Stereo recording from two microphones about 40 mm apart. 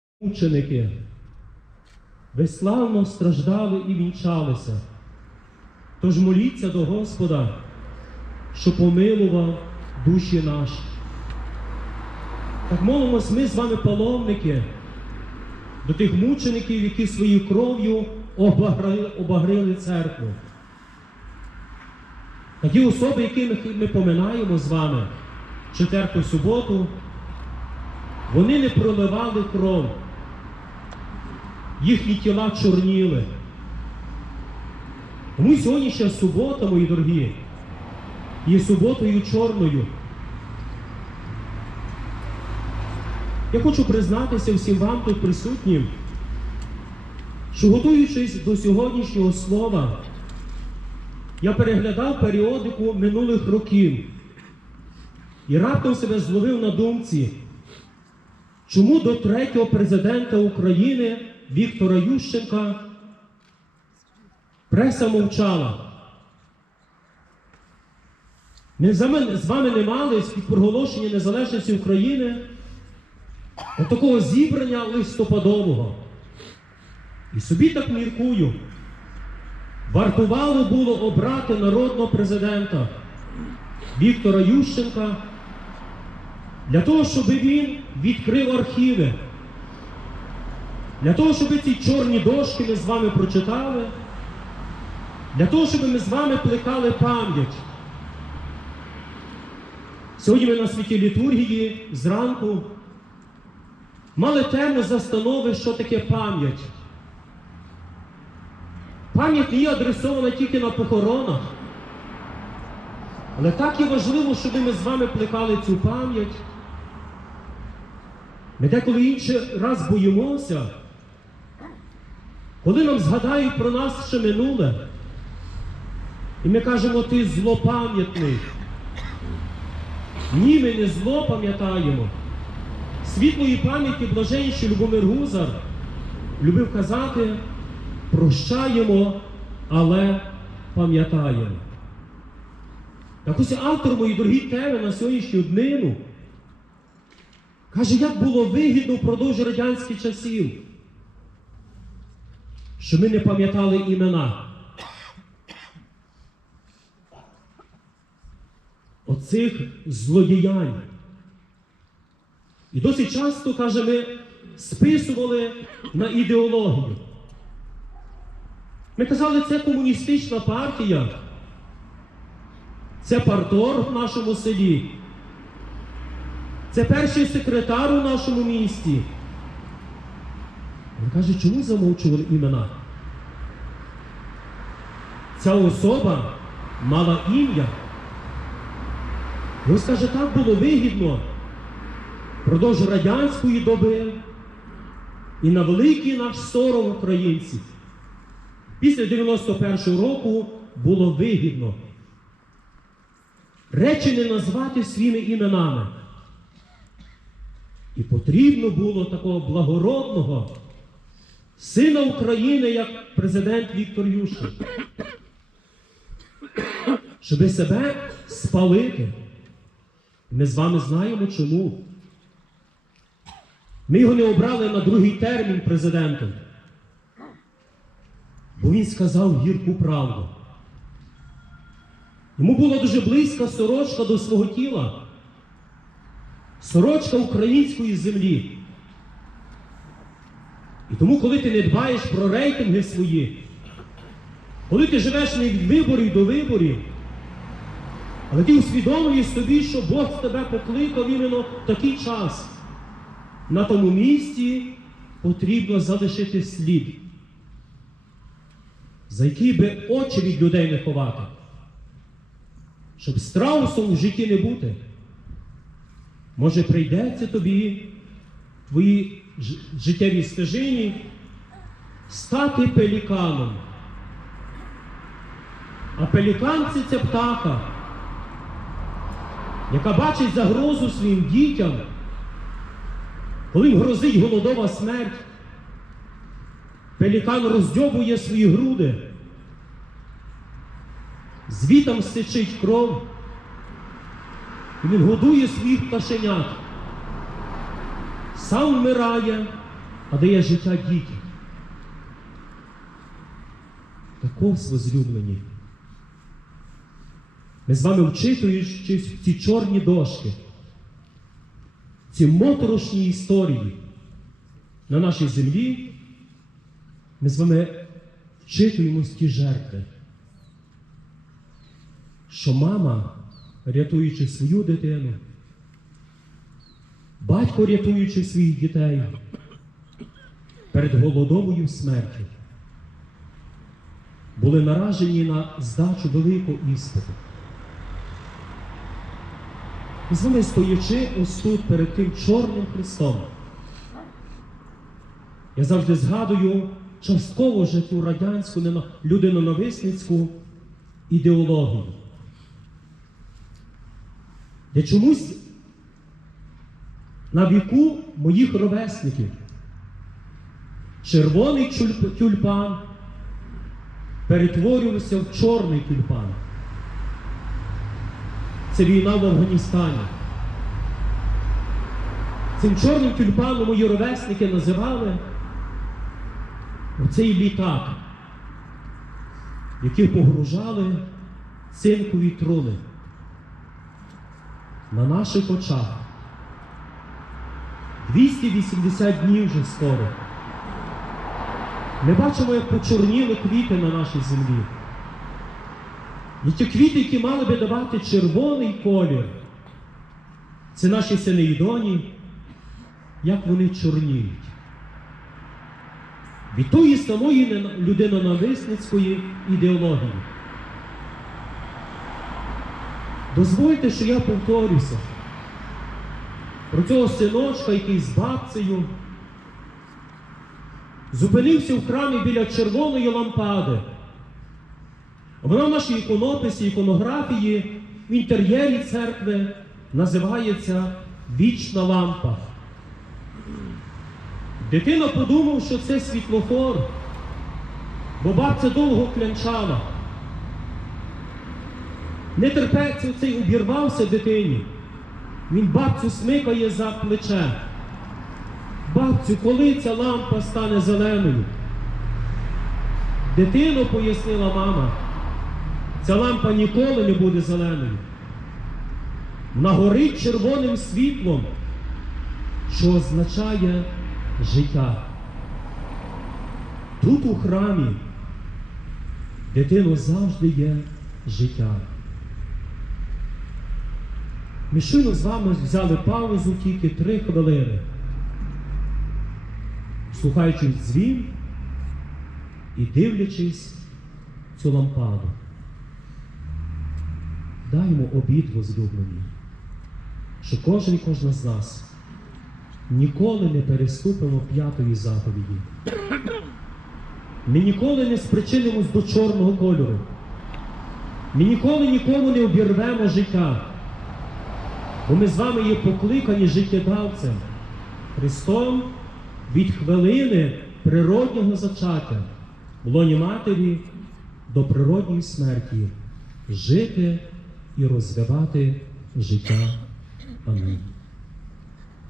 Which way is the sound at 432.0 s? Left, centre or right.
Centre.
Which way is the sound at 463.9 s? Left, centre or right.
Left.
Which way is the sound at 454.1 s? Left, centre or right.
Centre.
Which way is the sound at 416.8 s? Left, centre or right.
Centre.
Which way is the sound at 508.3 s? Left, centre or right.
Centre.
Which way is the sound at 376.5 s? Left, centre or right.
Left.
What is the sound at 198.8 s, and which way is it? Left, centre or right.
A man's voice, centre.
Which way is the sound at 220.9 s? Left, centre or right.
Centre.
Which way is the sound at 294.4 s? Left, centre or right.
Left.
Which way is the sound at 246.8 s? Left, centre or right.
Centre.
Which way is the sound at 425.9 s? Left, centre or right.
Centre.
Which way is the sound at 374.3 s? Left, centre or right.
Centre.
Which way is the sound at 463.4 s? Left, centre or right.
Centre.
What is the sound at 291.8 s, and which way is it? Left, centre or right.
A man's voice, centre.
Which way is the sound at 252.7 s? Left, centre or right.
Left.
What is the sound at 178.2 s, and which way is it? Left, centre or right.
A woman's voice, centre.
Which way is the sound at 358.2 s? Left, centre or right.
Centre.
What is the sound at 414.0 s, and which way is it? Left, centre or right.
A man's voice, centre.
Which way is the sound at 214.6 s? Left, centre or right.
Right.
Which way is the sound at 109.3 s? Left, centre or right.
Centre.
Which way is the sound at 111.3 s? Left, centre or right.
Centre.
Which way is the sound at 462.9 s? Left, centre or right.
Centre.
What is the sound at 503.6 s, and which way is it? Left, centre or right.
Vehicle, left.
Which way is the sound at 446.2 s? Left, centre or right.
Centre.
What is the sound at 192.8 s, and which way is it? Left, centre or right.
A man's voice, centre.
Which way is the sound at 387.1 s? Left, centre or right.
Left.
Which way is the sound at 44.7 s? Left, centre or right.
Centre.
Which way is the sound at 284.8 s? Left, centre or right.
Centre.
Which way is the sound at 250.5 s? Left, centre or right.
Left.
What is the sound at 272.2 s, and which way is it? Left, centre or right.
A man's voice, centre.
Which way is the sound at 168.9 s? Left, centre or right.
Centre.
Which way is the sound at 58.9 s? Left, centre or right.
Centre.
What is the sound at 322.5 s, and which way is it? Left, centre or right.
A man's voice, centre.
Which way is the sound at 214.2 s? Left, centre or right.
Centre.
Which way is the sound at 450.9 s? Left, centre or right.
Centre.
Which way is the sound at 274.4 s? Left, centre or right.
Left.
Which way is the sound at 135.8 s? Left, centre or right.
Left.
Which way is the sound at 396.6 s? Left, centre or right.
Centre.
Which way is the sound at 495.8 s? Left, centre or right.
Right.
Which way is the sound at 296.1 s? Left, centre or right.
Centre.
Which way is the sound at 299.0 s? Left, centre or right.
Centre.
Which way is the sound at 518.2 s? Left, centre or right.
Centre.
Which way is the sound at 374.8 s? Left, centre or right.
Centre.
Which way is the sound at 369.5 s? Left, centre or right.
Centre.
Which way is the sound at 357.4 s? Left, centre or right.
Centre.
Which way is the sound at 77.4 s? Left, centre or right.
Centre.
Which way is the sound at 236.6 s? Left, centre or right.
Centre.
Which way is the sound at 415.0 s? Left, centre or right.
Left.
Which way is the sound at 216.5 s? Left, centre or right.
Right.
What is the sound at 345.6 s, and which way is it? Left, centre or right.
A man's voice, centre.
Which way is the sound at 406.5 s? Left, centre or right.
Centre.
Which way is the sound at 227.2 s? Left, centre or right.
Left.